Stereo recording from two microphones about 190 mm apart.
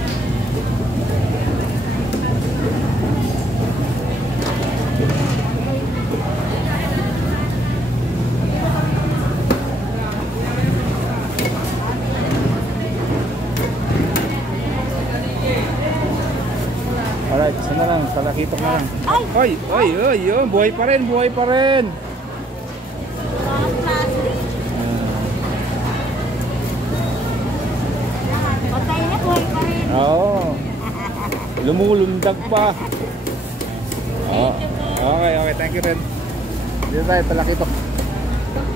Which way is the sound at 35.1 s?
35° right (ahead or behind).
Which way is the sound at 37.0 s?
20° right (ahead or behind).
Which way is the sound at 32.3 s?
25° right (ahead or behind).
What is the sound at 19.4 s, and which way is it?
Speech, 45° right (ahead or behind).